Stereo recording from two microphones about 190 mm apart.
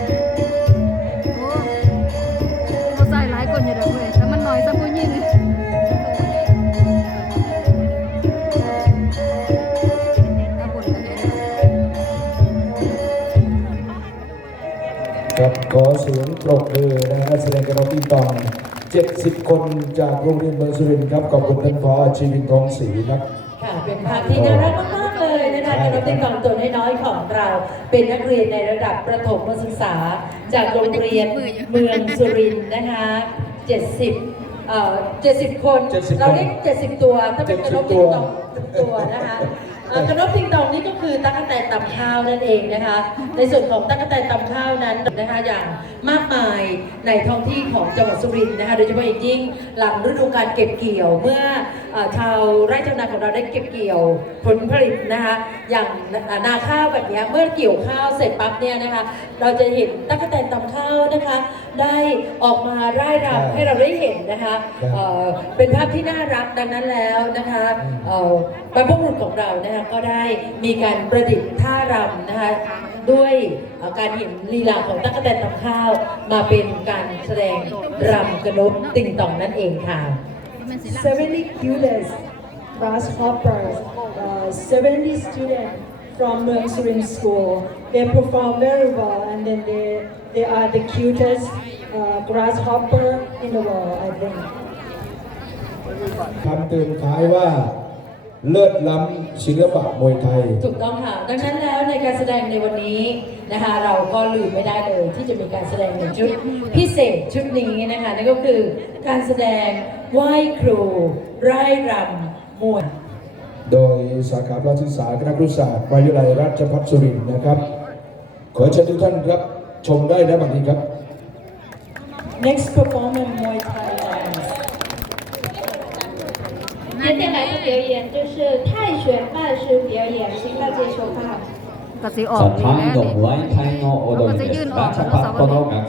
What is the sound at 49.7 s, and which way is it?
A woman's voice, 20° right (ahead or behind).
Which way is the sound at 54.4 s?
10° left (ahead or behind).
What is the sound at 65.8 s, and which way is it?
A woman's voice, 50° left (ahead or behind).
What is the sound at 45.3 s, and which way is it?
A woman's voice, 65° right (ahead or behind).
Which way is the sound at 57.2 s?
15° left (ahead or behind).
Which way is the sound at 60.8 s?
30° left (ahead or behind).